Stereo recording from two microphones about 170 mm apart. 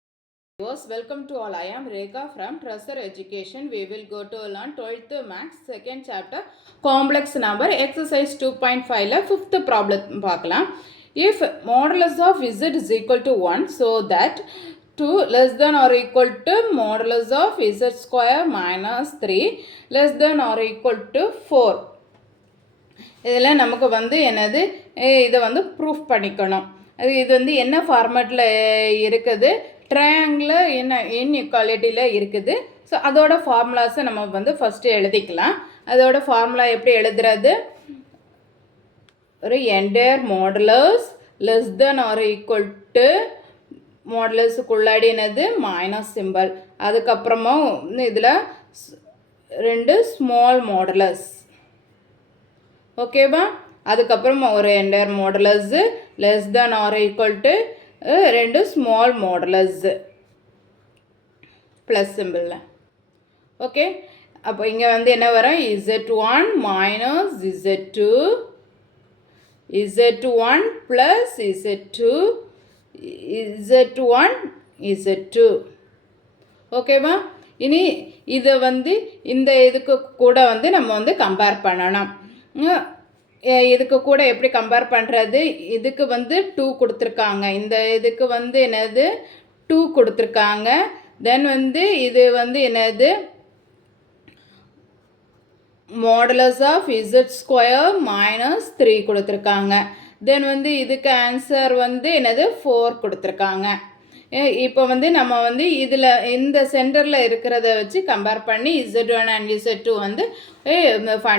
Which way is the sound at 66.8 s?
40° left (ahead or behind).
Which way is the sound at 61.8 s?
40° left (ahead or behind).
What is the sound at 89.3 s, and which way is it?
Speech, 45° left (ahead or behind).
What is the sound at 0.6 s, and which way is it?
A woman's voice, 30° left (ahead or behind).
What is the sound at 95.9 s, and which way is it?
Speech, 40° left (ahead or behind).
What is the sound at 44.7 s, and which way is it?
A woman's voice, 40° left (ahead or behind).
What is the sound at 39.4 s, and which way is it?
A woman's voice, 40° left (ahead or behind).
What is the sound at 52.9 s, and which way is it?
A woman's voice, 40° left (ahead or behind).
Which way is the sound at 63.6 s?
40° left (ahead or behind).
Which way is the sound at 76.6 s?
40° left (ahead or behind).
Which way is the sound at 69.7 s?
40° left (ahead or behind).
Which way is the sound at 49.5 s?
45° left (ahead or behind).